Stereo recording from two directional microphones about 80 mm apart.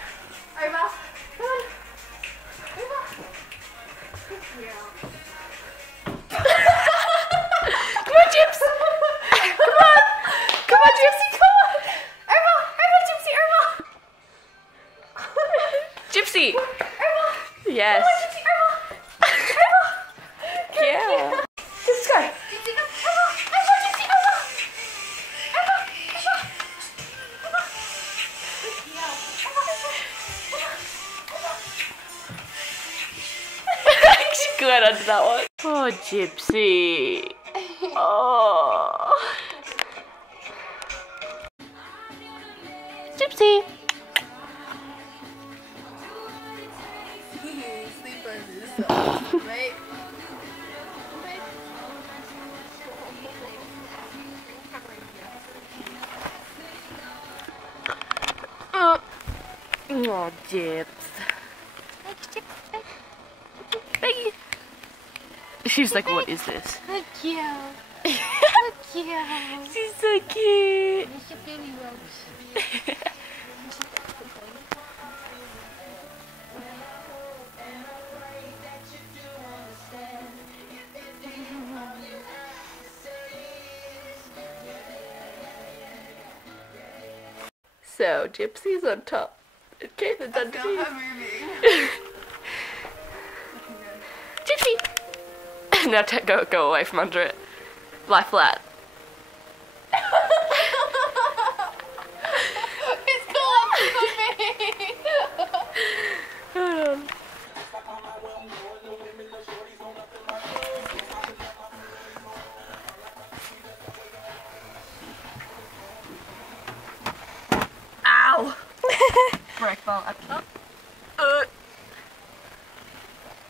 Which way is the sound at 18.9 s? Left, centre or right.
Centre.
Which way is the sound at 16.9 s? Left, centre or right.
Centre.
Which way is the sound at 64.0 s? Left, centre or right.
Centre.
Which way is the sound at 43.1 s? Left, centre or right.
Centre.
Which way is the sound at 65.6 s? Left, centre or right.
Centre.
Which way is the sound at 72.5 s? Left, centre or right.
Left.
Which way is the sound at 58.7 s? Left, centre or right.
Centre.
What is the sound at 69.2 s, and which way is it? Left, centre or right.
Speech, left.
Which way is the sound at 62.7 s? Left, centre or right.
Centre.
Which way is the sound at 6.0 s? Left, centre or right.
Centre.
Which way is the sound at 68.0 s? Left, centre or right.
Left.